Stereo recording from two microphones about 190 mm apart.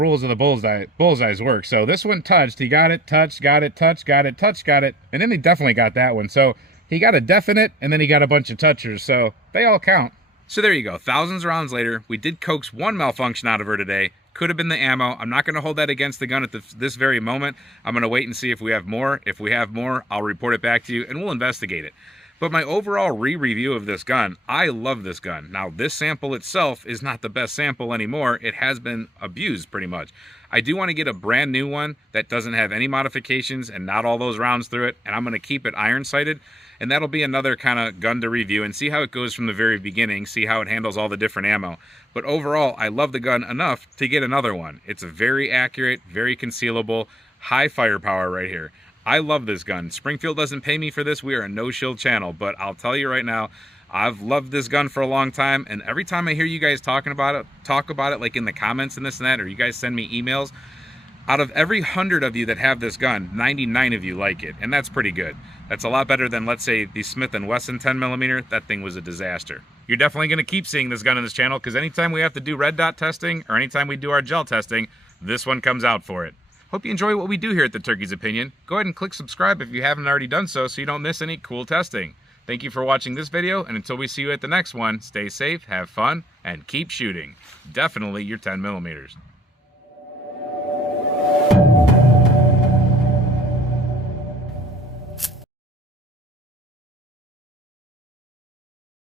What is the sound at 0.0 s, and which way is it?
Speech, 55° right (ahead or behind).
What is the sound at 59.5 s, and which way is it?
Speech, centre (ahead or behind).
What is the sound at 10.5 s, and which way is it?
Speech, centre (ahead or behind).